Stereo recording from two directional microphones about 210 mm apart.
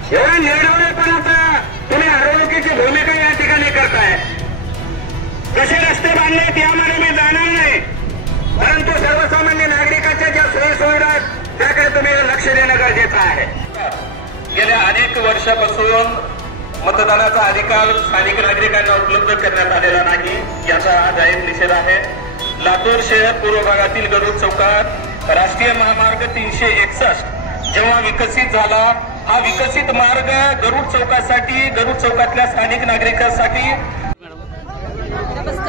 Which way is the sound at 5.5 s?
40° left (ahead or behind).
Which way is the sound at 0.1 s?
50° left (ahead or behind).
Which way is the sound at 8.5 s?
45° left (ahead or behind).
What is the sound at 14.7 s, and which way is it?
Speech, 55° left (ahead or behind).